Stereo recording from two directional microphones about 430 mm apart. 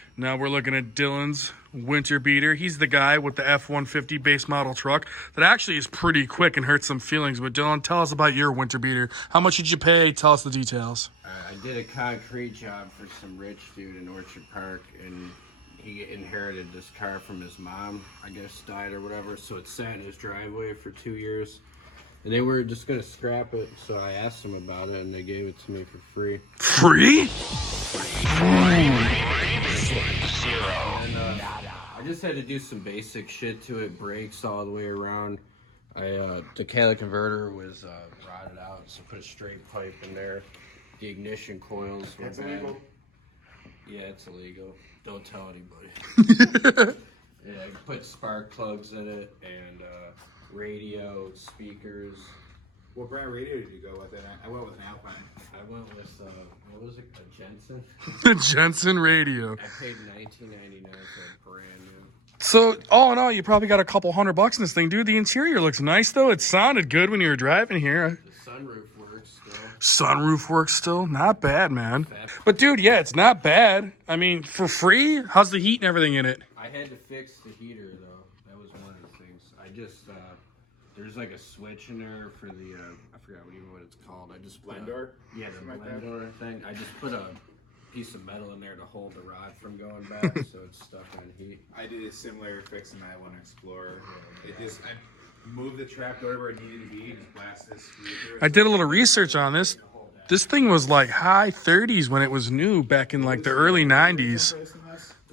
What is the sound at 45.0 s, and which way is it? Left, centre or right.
Speech, right.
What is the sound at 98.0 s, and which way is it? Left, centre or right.
Speech, centre.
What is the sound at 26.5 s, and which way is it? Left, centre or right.
Music, centre.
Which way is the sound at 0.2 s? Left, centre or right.
Centre.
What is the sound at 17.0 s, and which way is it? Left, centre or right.
Speech, centre.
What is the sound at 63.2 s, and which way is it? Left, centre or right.
Speech, centre.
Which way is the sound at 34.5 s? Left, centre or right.
Centre.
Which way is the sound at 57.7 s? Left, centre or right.
Centre.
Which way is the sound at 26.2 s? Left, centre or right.
Left.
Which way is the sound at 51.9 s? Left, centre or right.
Centre.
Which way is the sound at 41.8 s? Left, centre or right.
Right.